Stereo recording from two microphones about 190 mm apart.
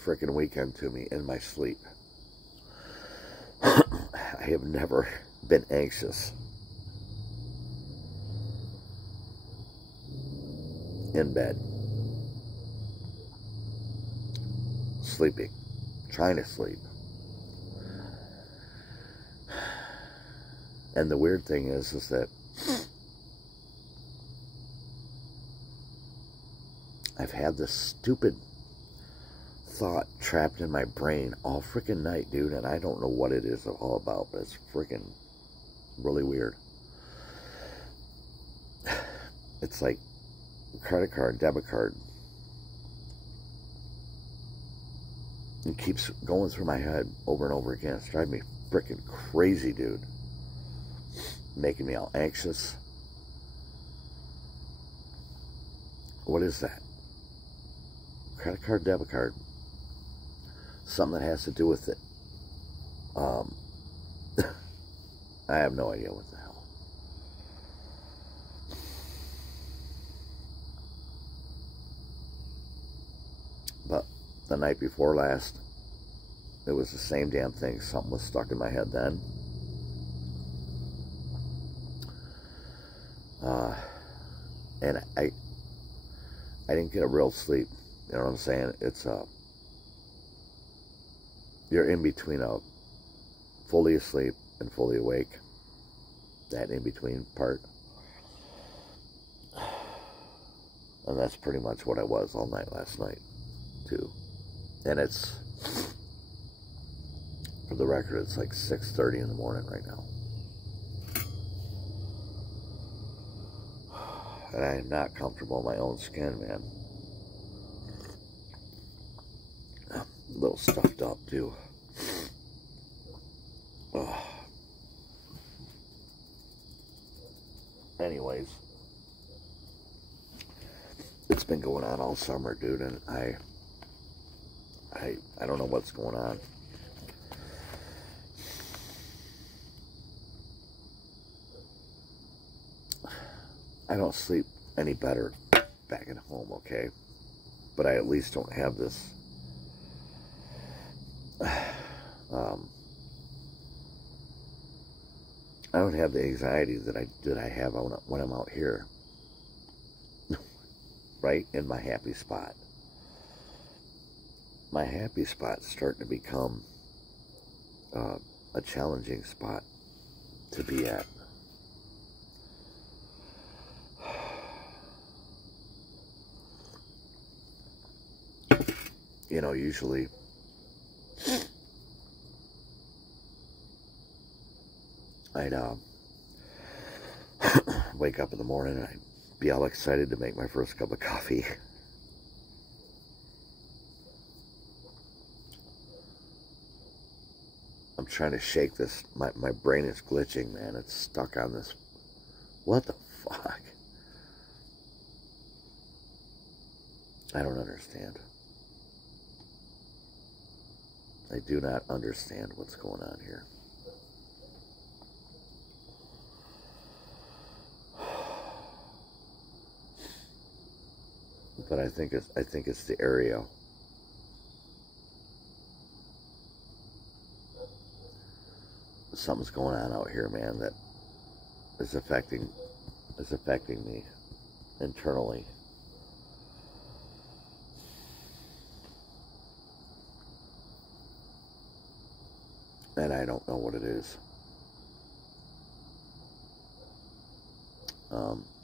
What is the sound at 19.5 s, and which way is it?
Gasp, 10° left (ahead or behind).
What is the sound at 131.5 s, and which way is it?
Cricket, centre (ahead or behind).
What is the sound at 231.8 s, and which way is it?
Speech, centre (ahead or behind).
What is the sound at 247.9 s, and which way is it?
Cricket, centre (ahead or behind).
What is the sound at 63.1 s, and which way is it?
Speech, 10° left (ahead or behind).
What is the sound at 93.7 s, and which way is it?
Speech, 5° left (ahead or behind).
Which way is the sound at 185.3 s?
Centre (ahead or behind).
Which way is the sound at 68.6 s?
Centre (ahead or behind).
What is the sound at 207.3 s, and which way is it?
Speech, centre (ahead or behind).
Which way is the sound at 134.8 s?
Centre (ahead or behind).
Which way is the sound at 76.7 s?
5° left (ahead or behind).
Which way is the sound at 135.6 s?
5° left (ahead or behind).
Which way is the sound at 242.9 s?
Centre (ahead or behind).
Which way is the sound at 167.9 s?
5° left (ahead or behind).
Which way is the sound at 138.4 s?
Centre (ahead or behind).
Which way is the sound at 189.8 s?
Centre (ahead or behind).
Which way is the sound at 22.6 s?
Centre (ahead or behind).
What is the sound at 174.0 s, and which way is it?
Gasp, centre (ahead or behind).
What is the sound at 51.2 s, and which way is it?
Speech, centre (ahead or behind).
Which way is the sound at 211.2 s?
5° left (ahead or behind).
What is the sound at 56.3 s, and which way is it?
Speech, 5° left (ahead or behind).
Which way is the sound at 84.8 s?
10° left (ahead or behind).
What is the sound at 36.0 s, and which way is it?
Speech, 5° left (ahead or behind).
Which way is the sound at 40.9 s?
Centre (ahead or behind).